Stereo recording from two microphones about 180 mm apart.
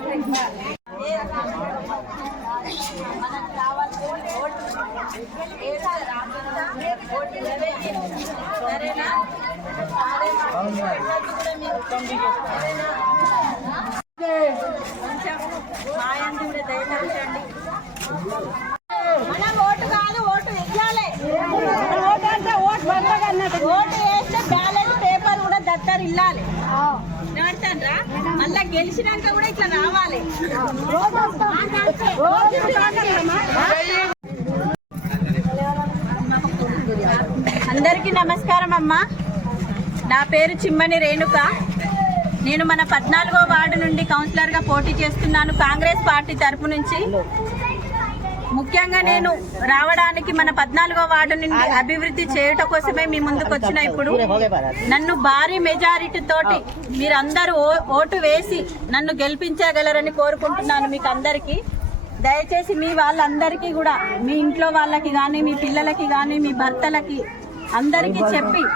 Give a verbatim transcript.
మనం ఓటు కాదు, ఓటు వెయ్యాలి. ఓటు అంటే ఓటు పండుగ అన్నట్టు. ఓటు వేస్తే బ్యాలెట్ పేపర్ కూడా దత్తరు ఇల్లాలి. నడతాన్రా మళ్ళా గెలిచినాక కూడా ఇట్లా రావాలి. అందరికీ నమస్కారం అమ్మా. నా పేరు చిమ్మని రేణుక. నేను మన పద్నాలుగో వార్డు నుండి కౌన్సిలర్గా పోటీ చేస్తున్నాను కాంగ్రెస్ పార్టీ తరపు నుంచి. ముఖ్యంగా నేను రావడానికి మన పద్నాలుగో వార్డు నుండి అభివృద్ధి చేయటం కోసమే మీ ముందుకు వచ్చిన. ఇప్పుడు నన్ను భారీ మెజారిటీ తోటి మీరందరూ ఓటు వేసి నన్ను గెలిపించగలరని కోరుకుంటున్నాను. మీకు అందరికీ దయచేసి మీ వాళ్ళందరికీ కూడా మీ ఇంట్లో వాళ్ళకి కానీ, మీ పిల్లలకి కానీ, మీ భర్తలకి అందరికీ చెప్పి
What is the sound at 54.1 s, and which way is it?
Speech, 40° right (ahead or behind).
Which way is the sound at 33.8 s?
50° left (ahead or behind).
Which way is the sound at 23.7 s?
30° left (ahead or behind).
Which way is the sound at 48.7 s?
10° left (ahead or behind).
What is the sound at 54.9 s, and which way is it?
A woman's voice, centre (ahead or behind).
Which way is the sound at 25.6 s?
55° left (ahead or behind).